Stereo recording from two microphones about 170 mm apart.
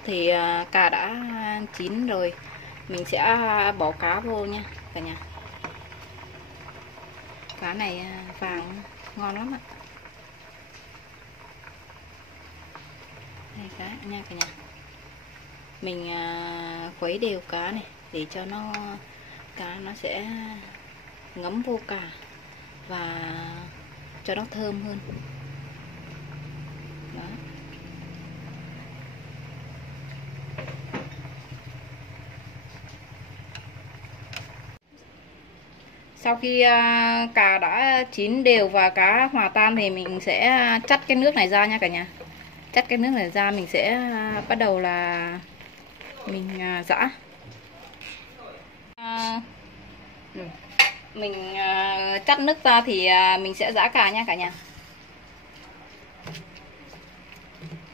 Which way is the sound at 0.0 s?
40° left (ahead or behind).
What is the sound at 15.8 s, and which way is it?
Speech, 35° left (ahead or behind).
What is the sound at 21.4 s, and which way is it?
A woman's voice, 40° left (ahead or behind).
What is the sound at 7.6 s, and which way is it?
Speech, 60° left (ahead or behind).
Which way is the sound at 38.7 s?
60° left (ahead or behind).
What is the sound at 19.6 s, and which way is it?
Speech, 40° left (ahead or behind).